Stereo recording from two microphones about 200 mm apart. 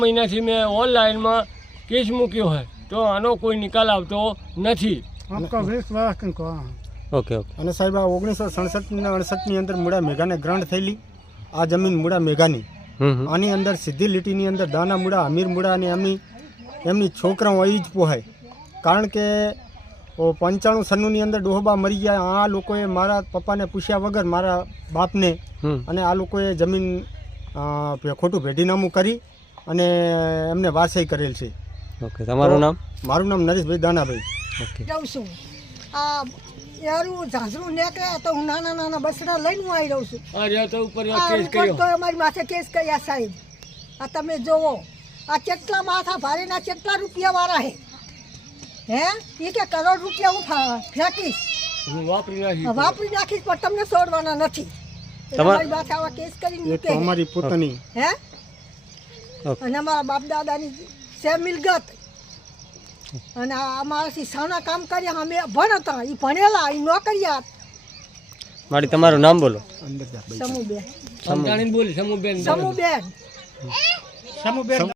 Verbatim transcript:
મહિનાથી મેં ઓનલાઈનમાં કેસ મૂક્યો હોય તો આનો કોઈ નિકાલ આવતો નથી. Okay okay. અને સાહેબ આ ઓગણીસો સડસઠ ને અડસઠની અંદર મૂળા મેઘાને ગ્રાન્ટ થયેલી આ જમીન મૂળા મેઘાની. આની અંદર સીધી લીટીની અંદર દાના મૂળા અમીર મૂળા અને એમની એમની છોકરાઓ અહીં જ પોહાય. કારણ કે પંચાણું સન્નુની અંદર ડોહબા મરી ગયા. આ લોકોએ મારા પપ્પાને પૂછ્યા વગર મારા બાપને અને આ લોકોએ જમીન ખોટું ભેટીનામું કરી અને એમને વારસાઈ કરેલ છે. ઓકે. તમારું નામ? મારું નામ નરેશભાઈ દાનાભાઈ. ઓકે. જાઉં છું આ યારું ઝાઝરું નેકરે તો હું નાના નાના બસડા લઈને હું આવી રહું છું. અરે તો ઉપર કેસ કર્યો તો અમારી માથે કેસ કર્યા સાહેબ. આ તમે જોવો આ કેટલા માથા ભારેના કેટલા રૂપિયા વાળા હે હે એ કે કરોડ રૂપિયા હું ફેંકીશ વાપરી નાખીશ વાપરી નાખીશ પણ તમને છોડવાના નથી. તમારી માથે આવા કેસ કરીને મૂકે અમારી પોતાની હે અને અમારા બાપ દાદાની છે મિલગત અને અમારાથી સાના કામ કર્યા અમે ભણતા એ ભણેલા એ નોકરિયાત. મારી તમારું નામ બોલો. સમૂહબેન. સમૂહબેન. સમૂહબેન. સમૂહબેન.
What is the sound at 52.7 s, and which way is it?
A woman's voice, centre (ahead or behind).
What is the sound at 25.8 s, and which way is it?
A man's voice, 15° left (ahead or behind).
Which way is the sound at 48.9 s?
5° left (ahead or behind).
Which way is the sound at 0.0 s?
5° left (ahead or behind).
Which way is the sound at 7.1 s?
Centre (ahead or behind).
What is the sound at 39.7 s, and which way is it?
Speech, 15° left (ahead or behind).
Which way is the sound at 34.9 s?
Centre (ahead or behind).